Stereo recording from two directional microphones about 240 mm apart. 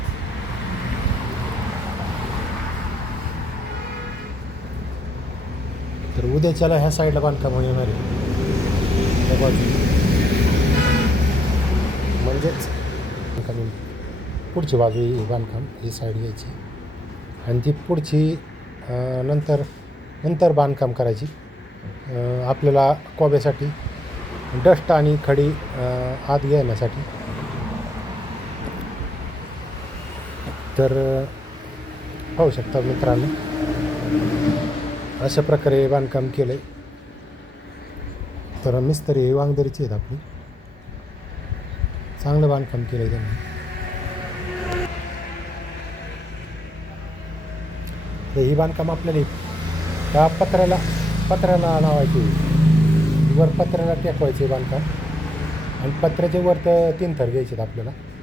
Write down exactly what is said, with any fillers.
तर उद्याच्याला ह्या साईडला बांधकाम येणार आहे त्या बाजूला, म्हणजेच पुढची बाजू ही बांधकाम ही साईड घ्यायची आणि ती पुढची नंतर नंतर बांधकाम करायची. आपल्याला कोब्यासाठी डस्ट आणि खडी आत घेण्यासाठी. तर पाहू शकता मित्रांनो, अशा प्रकारे बांधकाम केलं आहे. तर मिस्त्री ही वांगदरीची आहेत आपली, चांगलं बांधकाम केलं आहे त्यांनी. तर ही बांधकाम आपल्याला त्या पत्र्याला पत्र्याला लावायची, वर पत्र्याला टेकवायचे बांधकाम आणि पत्र्याचे वर तर तीन थर घ्यायचे आपल्याला.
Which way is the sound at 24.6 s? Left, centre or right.
Centre.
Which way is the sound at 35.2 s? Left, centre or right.
Centre.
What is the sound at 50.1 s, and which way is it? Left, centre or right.
Speech, centre.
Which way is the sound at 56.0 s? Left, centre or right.
Centre.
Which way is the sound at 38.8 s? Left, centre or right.
Centre.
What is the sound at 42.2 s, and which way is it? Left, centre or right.
Speech, centre.